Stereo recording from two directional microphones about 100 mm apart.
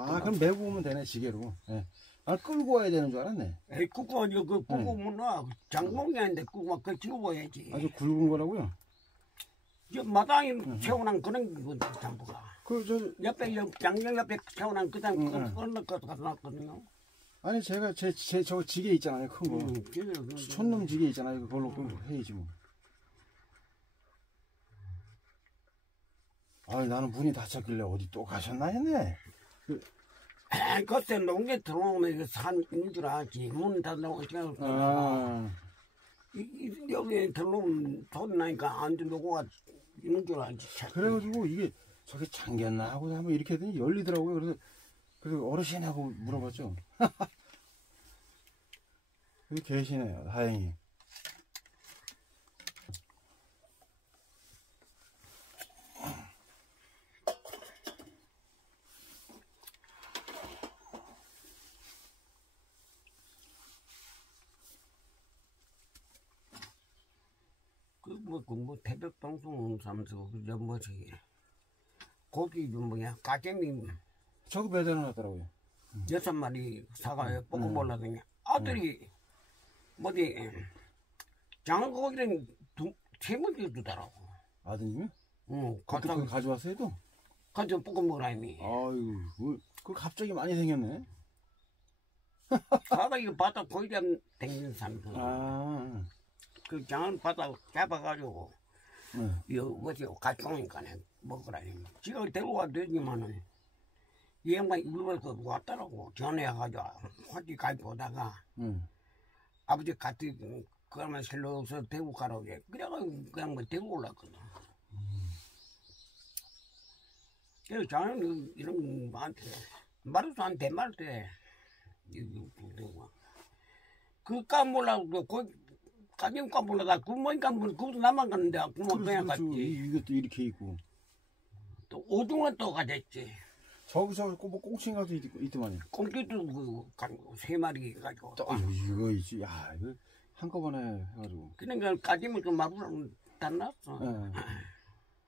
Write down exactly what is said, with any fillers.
아, 그럼 메고 오면 되네, 지게로. 네. 아, 끌고 와야 되는 줄 알았네. 에이, 끌고 와니까 그 끌고 오면 와. 장롱이 아닌데 끌고 와, 그 지고 와야지. 아주 굵은 거라고요? 저 마당에 응. 채워놓은 그런 건데, 장부가. 그, 저. 옆에, 장롱 옆에 채워놓은 그 다음, 응. 얼른 거 갖다 놨거든요. 아니, 제가, 제, 제, 저 지게 있잖아요, 큰 거. 응, 촌놈 지게 있잖아요, 그걸로 응. 해야지 뭐. 아이, 나는 문이 닫혔길래 어디 또 가셨나 했네. 그, 아, 그때 농계 들어오면 산인 줄 알지. 문 닫으려고 생각을 아. 여기 들어오면 돈 나니까 안 들어오고 있는 줄 알지. 그래가지고 이게 저게 잠겼나 하고 한번 이렇게 했더니 열리더라고요. 그래서, 그래서 어르신하고 물어봤죠. 여기 계시네요, 다행히. 뭐, 뭐, 태백 방송 삼서, 그저 뭐, 저기, 고기, 뭐야, 가재미. 저거 배달해놨더라고요. 음. 여섯 마리 사가요, 볶아 몰라더니. 음. 아들이, 음. 뭐지, 장어고기는 두, 세 마리 주더라고. 아드님이? 응. 그때 그거 가져왔어요, 또? 가져 볶아 먹으라니. 아유, 그, 그 갑자기 많이 생겼네. 사다 이거 바다 고기랑 댕기는 사람이. 아. 그 장을 바다 잡아가지고, 응. 이거, 뭐지, 가져오니까네, 먹으라니. 지가 데리고 와도 되지만은, 이 양반 일본에서 왔더라고. 전화해가지고, 화지 가입하다가, 응. 아버지 같이, 그러면 실로서 데리고 가라고 해. 그래가지고, 그냥 뭐 데리고 올랐거든. 음. 그래서 장은 이런 거한테, 말해서 한 대말 때, 그 까몰라고, 그, 가정 까불러다 구멍 까불 그것도 나만 갔는데 구멍 그냥 갔지. 이것도 이렇게 있고 또 오징어 또 가졌지. 저기 저 뭐 꽁치가도 있더만요. 꽁치도 그 세 마리 가지고. 또 이거 있지. 야 이거 한꺼번에 해가지고. 그러니까 까지면 좀 마블 다 났어. 네.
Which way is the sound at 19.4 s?
30° right (ahead or behind).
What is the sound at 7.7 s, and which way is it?
Speech, 55° right (ahead or behind).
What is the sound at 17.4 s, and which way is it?
Speech, 50° right (ahead or behind).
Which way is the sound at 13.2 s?
10° left (ahead or behind).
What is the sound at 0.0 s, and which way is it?
Speech, 60° right (ahead or behind).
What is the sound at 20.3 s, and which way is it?
Speech, 50° right (ahead or behind).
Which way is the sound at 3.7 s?
10° left (ahead or behind).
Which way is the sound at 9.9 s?
10° left (ahead or behind).